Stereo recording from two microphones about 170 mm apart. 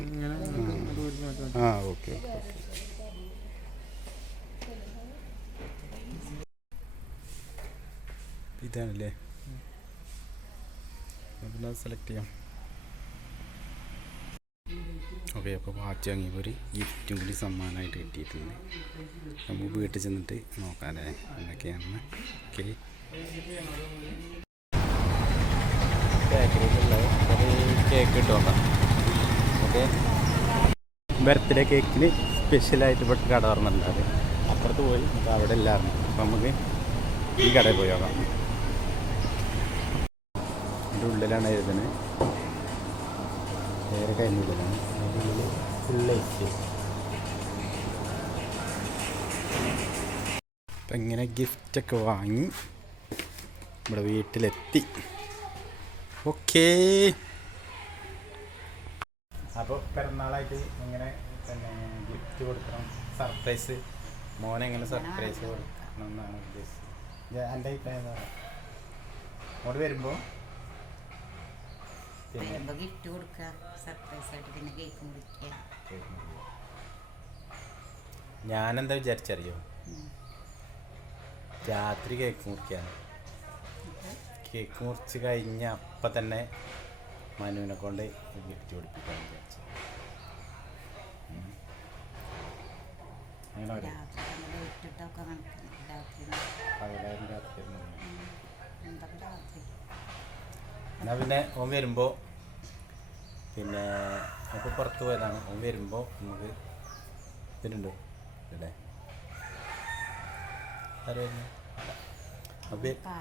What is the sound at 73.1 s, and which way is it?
A woman's voice, 15° left (ahead or behind).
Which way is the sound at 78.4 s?
15° right (ahead or behind).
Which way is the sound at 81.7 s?
15° right (ahead or behind).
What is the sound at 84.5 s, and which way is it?
Speech, 15° right (ahead or behind).